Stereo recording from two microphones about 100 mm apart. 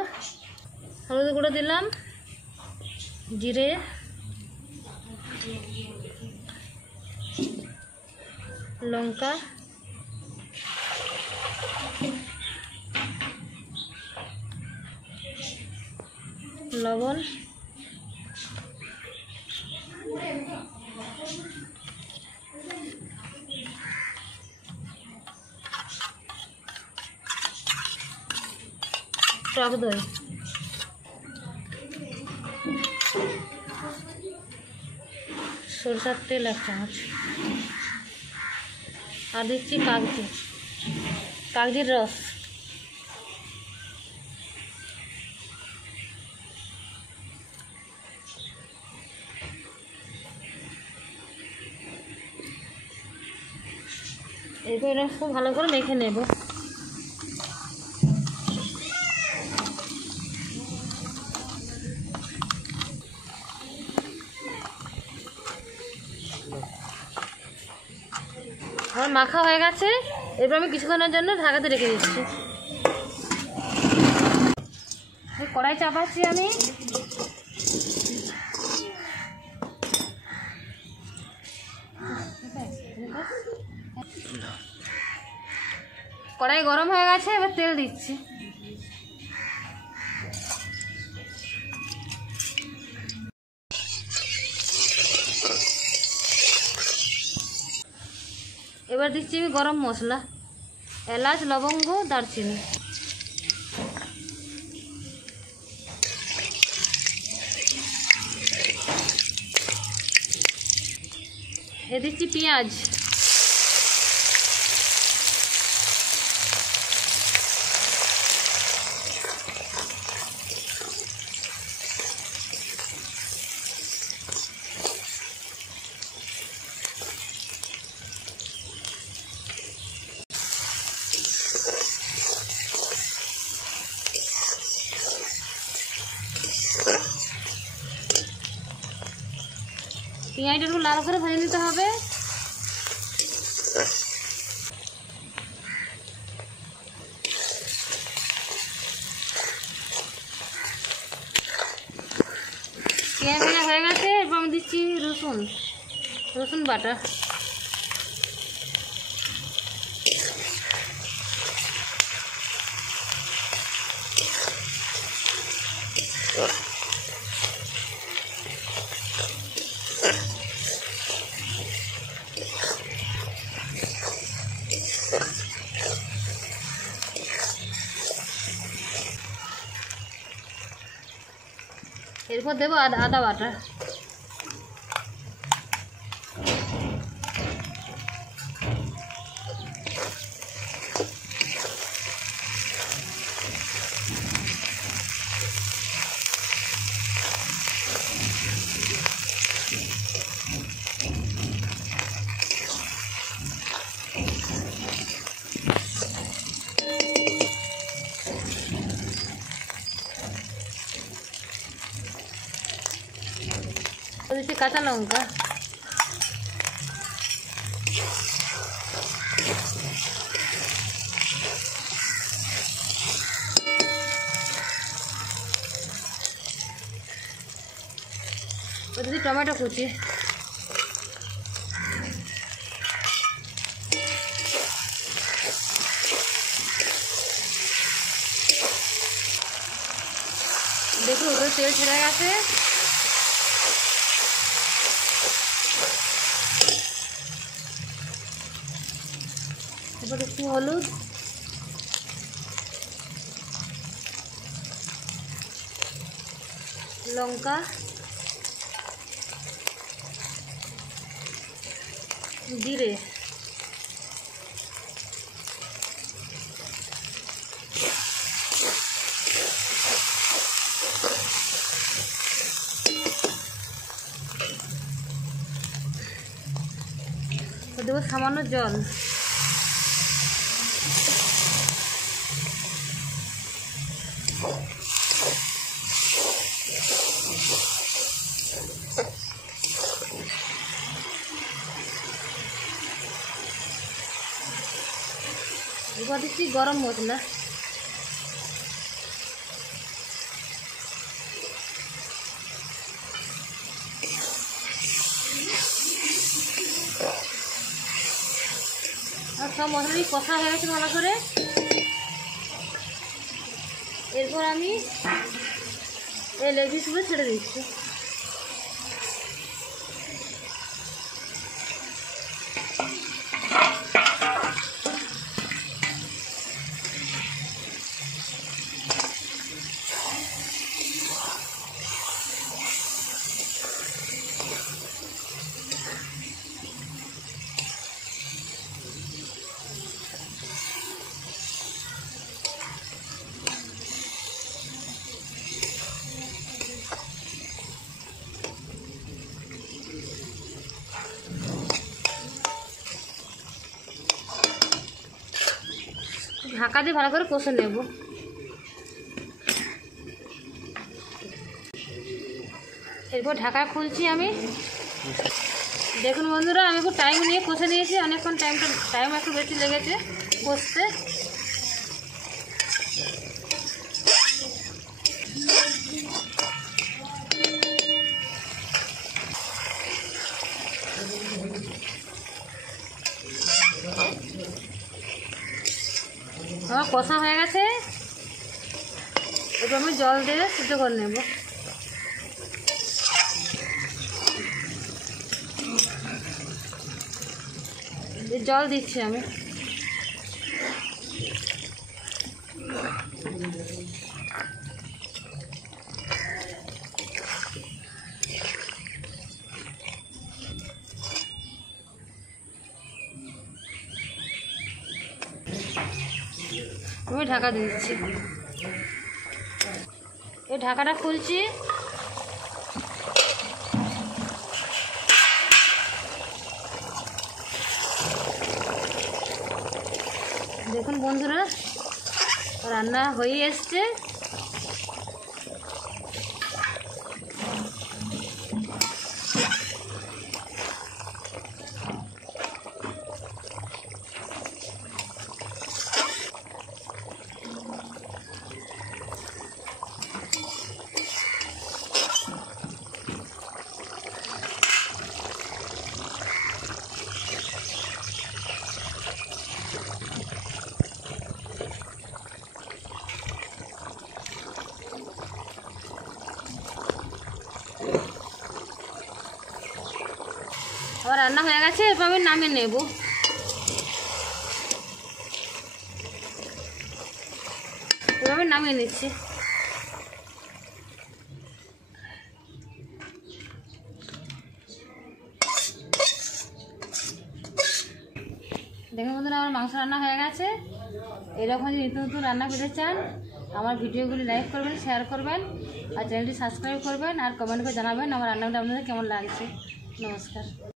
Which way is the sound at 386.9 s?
15° left (ahead or behind).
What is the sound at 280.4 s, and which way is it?
Vehicle, 5° left (ahead or behind).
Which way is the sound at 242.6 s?
10° left (ahead or behind).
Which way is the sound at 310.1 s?
10° left (ahead or behind).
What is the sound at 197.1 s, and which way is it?
Music, 10° left (ahead or behind).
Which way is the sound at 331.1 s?
15° left (ahead or behind).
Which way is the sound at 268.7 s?
10° left (ahead or behind).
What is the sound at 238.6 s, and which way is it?
Frying, 15° left (ahead or behind).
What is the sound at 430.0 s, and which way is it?
Water, 30° left (ahead or behind).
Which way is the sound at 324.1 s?
15° left (ahead or behind).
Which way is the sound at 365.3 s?
10° left (ahead or behind).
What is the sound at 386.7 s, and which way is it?
Speech, 5° left (ahead or behind).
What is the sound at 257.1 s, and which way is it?
Speech, 10° left (ahead or behind).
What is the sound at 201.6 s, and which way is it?
Crumpling, 20° left (ahead or behind).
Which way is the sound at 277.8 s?
10° left (ahead or behind).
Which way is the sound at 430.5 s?
15° left (ahead or behind).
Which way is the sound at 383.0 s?
Centre (ahead or behind).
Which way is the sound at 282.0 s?
25° left (ahead or behind).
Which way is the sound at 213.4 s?
35° left (ahead or behind).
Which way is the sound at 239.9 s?
5° left (ahead or behind).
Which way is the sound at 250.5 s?
5° left (ahead or behind).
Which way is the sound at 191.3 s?
15° left (ahead or behind).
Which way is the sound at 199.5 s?
10° left (ahead or behind).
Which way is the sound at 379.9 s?
20° left (ahead or behind).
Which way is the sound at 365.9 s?
10° left (ahead or behind).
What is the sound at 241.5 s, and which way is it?
Speech, 10° left (ahead or behind).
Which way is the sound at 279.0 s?
Centre (ahead or behind).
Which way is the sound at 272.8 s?
25° left (ahead or behind).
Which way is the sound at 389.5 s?
20° left (ahead or behind).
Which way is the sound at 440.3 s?
35° left (ahead or behind).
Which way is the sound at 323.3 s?
5° left (ahead or behind).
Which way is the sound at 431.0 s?
5° left (ahead or behind).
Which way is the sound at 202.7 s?
10° left (ahead or behind).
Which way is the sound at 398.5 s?
5° left (ahead or behind).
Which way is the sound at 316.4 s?
30° left (ahead or behind).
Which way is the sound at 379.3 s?
15° left (ahead or behind).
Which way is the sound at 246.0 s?
10° left (ahead or behind).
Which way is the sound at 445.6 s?
5° left (ahead or behind).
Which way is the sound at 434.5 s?
25° left (ahead or behind).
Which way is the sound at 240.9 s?
25° left (ahead or behind).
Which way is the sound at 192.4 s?
15° left (ahead or behind).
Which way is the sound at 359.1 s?
55° left (ahead or behind).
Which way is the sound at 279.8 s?
5° left (ahead or behind).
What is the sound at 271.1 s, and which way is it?
Water, 15° left (ahead or behind).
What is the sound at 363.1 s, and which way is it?
A woman's voice, 10° left (ahead or behind).